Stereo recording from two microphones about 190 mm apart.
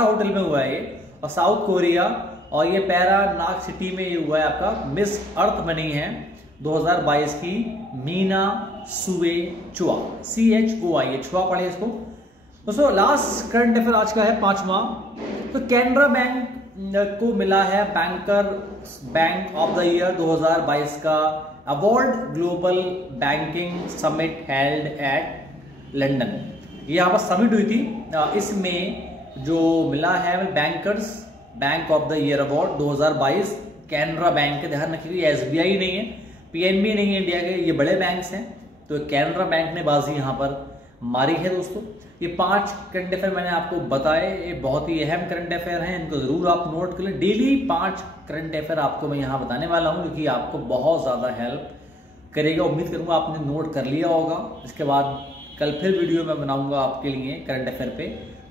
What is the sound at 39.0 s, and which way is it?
A man's voice, 10° right (ahead or behind).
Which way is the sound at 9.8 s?
10° right (ahead or behind).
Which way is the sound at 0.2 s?
10° right (ahead or behind).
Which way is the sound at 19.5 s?
10° right (ahead or behind).